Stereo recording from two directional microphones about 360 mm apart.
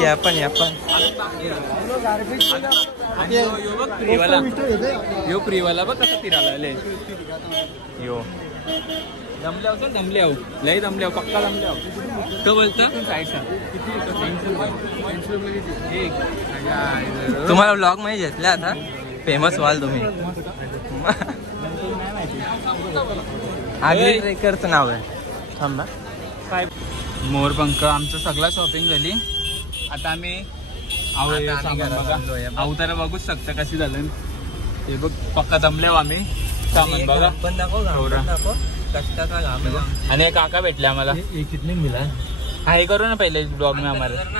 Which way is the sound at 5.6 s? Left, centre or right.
Centre.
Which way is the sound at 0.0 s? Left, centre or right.
Centre.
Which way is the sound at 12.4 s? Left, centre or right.
Centre.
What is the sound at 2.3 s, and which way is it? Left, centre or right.
A man's voice, centre.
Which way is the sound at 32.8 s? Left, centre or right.
Centre.